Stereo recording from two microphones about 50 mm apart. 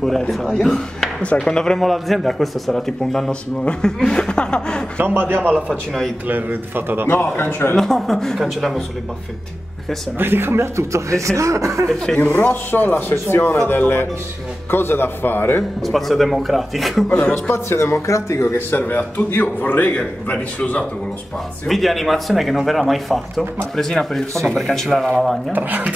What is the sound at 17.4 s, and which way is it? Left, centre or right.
Speech, left.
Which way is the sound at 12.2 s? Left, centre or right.
Left.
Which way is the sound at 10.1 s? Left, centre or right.
Right.